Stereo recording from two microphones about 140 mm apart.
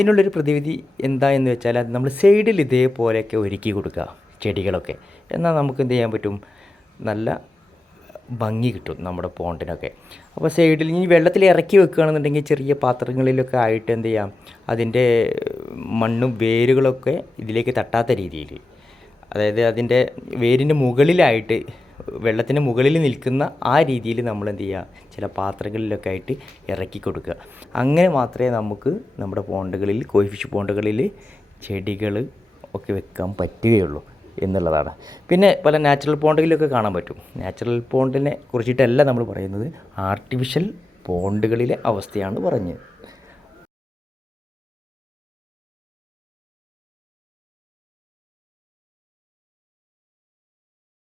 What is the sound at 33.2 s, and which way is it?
Speech, 30° right (ahead or behind).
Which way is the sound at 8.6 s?
Centre (ahead or behind).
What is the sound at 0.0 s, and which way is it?
A man's voice, centre (ahead or behind).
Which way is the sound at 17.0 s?
5° left (ahead or behind).